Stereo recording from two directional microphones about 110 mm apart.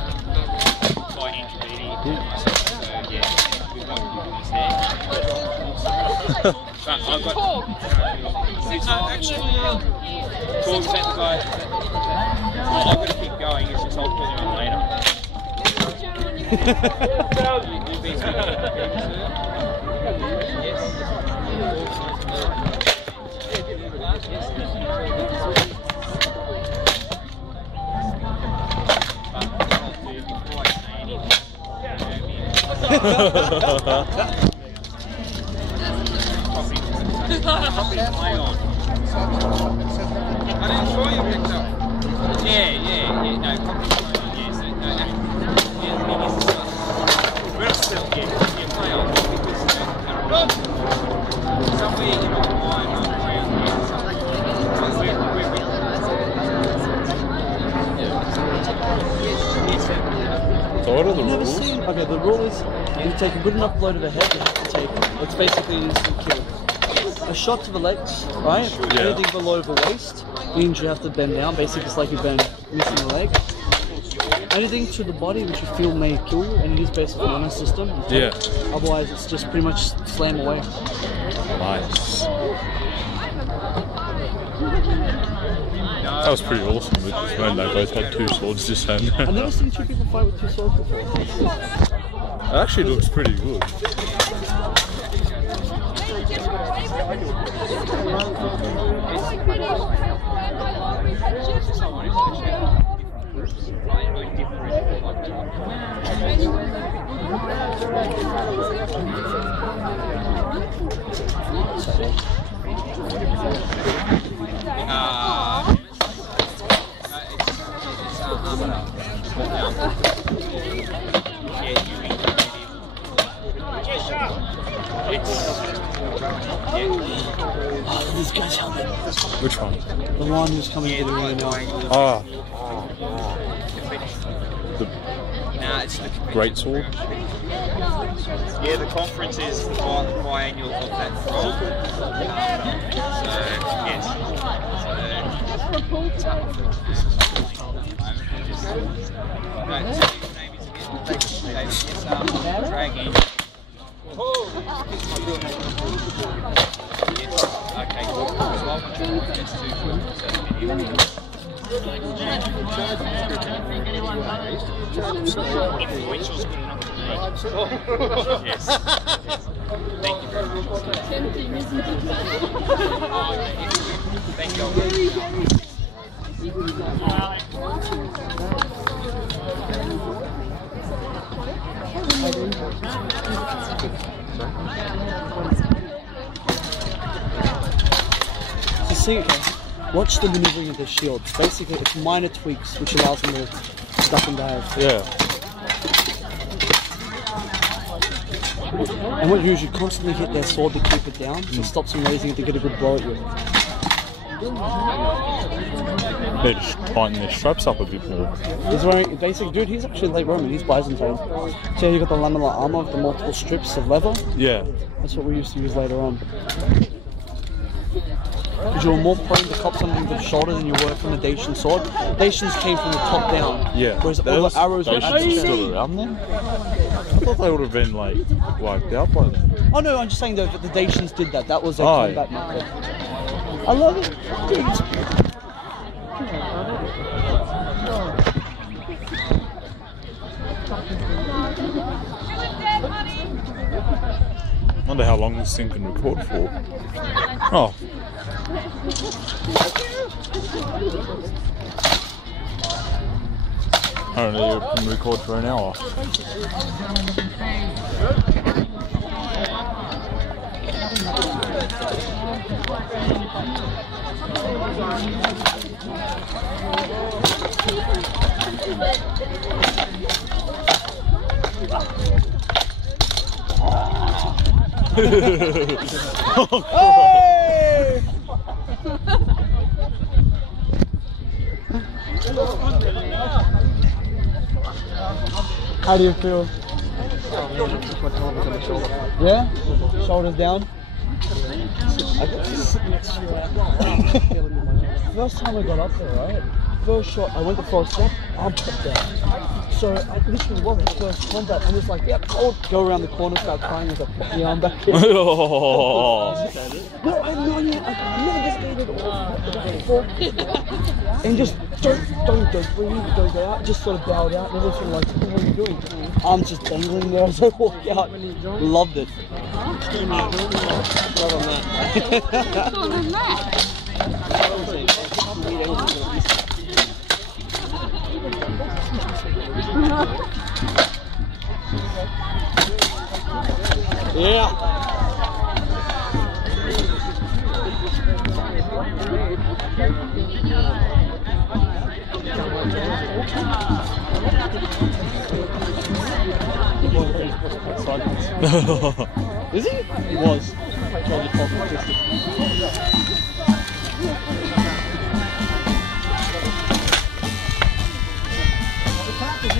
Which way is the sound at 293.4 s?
55° left (ahead or behind).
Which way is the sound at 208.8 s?
90° left.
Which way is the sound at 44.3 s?
15° right (ahead or behind).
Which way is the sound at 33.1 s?
50° left (ahead or behind).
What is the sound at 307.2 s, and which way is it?
Speech, 45° left (ahead or behind).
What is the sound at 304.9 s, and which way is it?
A man's voice, 15° left (ahead or behind).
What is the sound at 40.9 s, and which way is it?
Speech, 10° right (ahead or behind).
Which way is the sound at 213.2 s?
90° left.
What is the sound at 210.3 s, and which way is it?
Speech, 60° left (ahead or behind).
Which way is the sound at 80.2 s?
45° left (ahead or behind).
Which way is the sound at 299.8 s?
40° left (ahead or behind).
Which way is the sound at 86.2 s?
25° left (ahead or behind).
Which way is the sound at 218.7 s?
40° left (ahead or behind).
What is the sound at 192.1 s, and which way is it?
Speech, 70° left (ahead or behind).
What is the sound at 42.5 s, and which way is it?
Speech, 15° right (ahead or behind).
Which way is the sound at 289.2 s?
55° left (ahead or behind).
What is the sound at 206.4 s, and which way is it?
Speech, 30° left (ahead or behind).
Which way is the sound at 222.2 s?
90° left.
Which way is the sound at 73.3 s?
20° right (ahead or behind).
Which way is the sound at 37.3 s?
15° right (ahead or behind).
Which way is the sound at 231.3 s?
40° left (ahead or behind).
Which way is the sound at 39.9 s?
15° right (ahead or behind).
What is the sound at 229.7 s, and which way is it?
Speech, 90° left.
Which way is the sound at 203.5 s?
25° right (ahead or behind).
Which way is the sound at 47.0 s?
50° right (ahead or behind).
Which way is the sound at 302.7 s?
45° left (ahead or behind).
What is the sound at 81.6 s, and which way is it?
Speech, 10° left (ahead or behind).